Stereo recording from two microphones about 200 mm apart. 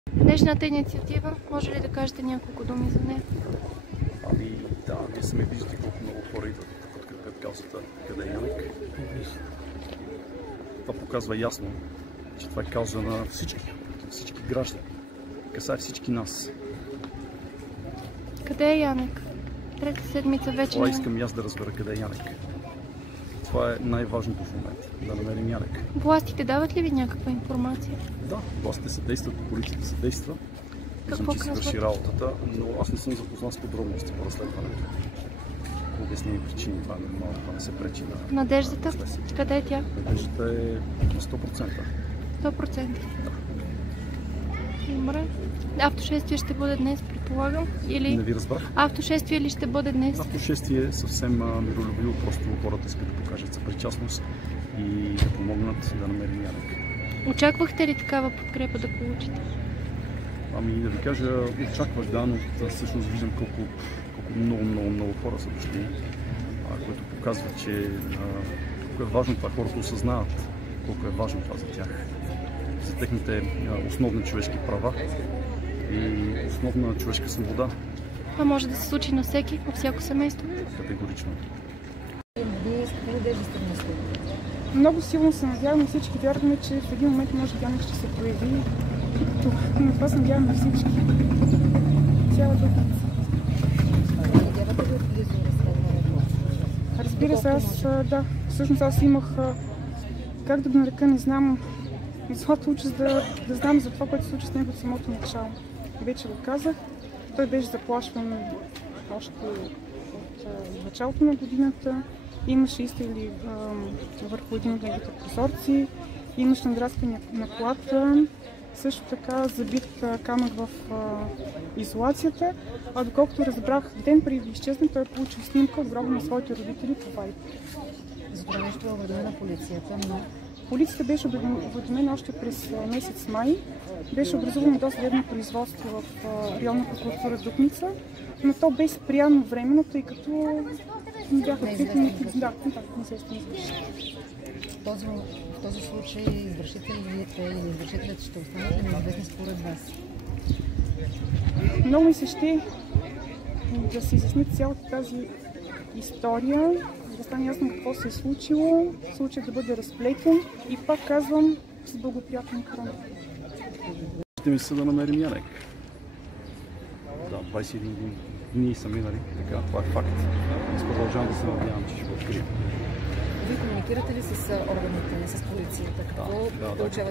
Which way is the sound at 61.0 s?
15° left (ahead or behind).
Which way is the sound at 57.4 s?
Centre (ahead or behind).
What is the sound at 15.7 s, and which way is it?
Speech, 10° left (ahead or behind).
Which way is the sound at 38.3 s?
Centre (ahead or behind).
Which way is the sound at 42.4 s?
Centre (ahead or behind).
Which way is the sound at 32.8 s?
30° left (ahead or behind).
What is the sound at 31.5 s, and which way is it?
Speech, 5° left (ahead or behind).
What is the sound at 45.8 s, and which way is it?
Speech, centre (ahead or behind).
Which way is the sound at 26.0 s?
5° right (ahead or behind).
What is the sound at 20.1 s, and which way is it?
Speech, centre (ahead or behind).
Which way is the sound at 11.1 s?
10° left (ahead or behind).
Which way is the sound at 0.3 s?
5° right (ahead or behind).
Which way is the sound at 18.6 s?
5° right (ahead or behind).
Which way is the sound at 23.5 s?
10° left (ahead or behind).